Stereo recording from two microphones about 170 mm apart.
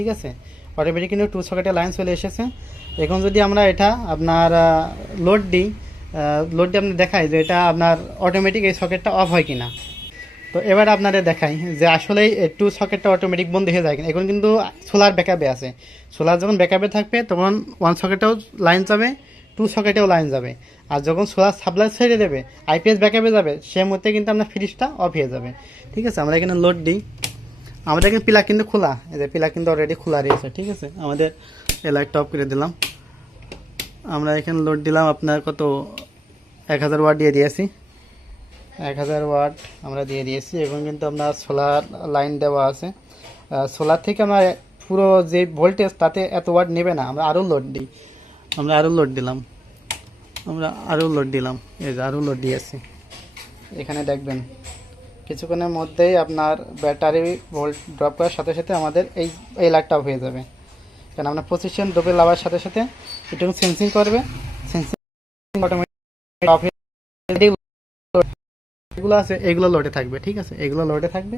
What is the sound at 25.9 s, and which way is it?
Speech, 15° right (ahead or behind).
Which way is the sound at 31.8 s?
15° right (ahead or behind).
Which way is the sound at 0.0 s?
10° right (ahead or behind).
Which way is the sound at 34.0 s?
15° right (ahead or behind).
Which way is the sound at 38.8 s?
5° right (ahead or behind).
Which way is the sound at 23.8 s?
5° right (ahead or behind).